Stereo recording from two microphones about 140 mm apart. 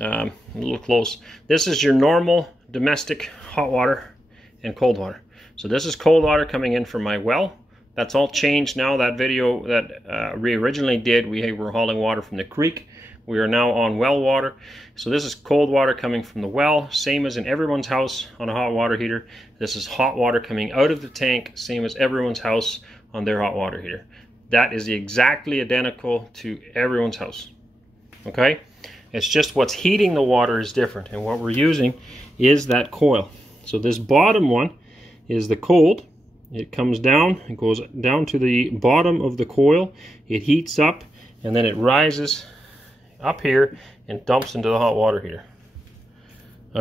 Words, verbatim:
um, a little close. This is your normal domestic hot water and cold water. So this is cold water coming in from my well. That's all changed now. That video that uh, we originally did, we were hauling water from the creek. We are now on well water. So this is cold water coming from the well, same as in everyone's house on a hot water heater. This is hot water coming out of the tank, same as everyone's house on their hot water heater. That is exactly identical to everyone's house. Okay? It's just what's heating the water is different, and what we're using is that coil. So this bottom one is the cold. It comes down, it goes down to the bottom of the coil, it heats up, and then it rises up here and dumps into the hot water heater.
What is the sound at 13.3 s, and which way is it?
Speech, centre (ahead or behind).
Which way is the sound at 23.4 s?
5° left (ahead or behind).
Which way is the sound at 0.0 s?
10° left (ahead or behind).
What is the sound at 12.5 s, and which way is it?
Speech, 20° right (ahead or behind).